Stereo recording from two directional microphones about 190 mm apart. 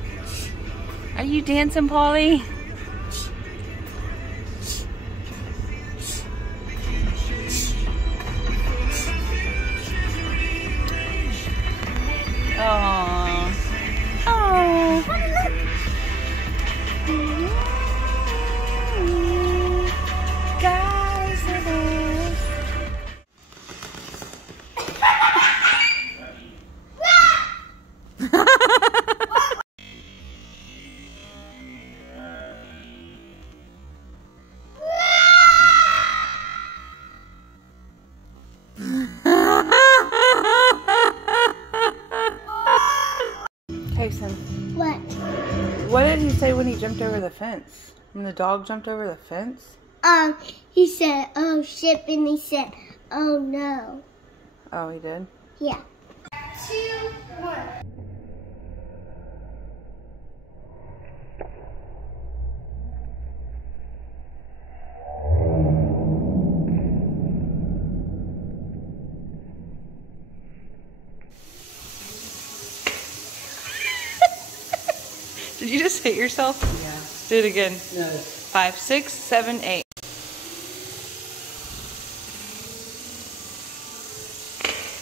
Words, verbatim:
Are you dancing, Polly? Oh. Oh. Guys, it is. Tyson. What? What did he say when he jumped over the fence? When the dog jumped over the fence? Um, he said, oh shit, and he said, oh no. Oh, he did? Yeah. Two, one. Did you just hit yourself? Yeah. Do it again. No. Five, six, seven, eight.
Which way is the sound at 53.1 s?
20° left (ahead or behind).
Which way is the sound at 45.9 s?
25° left (ahead or behind).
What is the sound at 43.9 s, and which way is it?
Speech, 20° left (ahead or behind).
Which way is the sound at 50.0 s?
55° left (ahead or behind).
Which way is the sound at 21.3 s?
Centre (ahead or behind).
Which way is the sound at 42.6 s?
10° left (ahead or behind).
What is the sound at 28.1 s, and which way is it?
Snicker, 20° left (ahead or behind).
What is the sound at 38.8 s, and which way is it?
Grunt, 20° left (ahead or behind).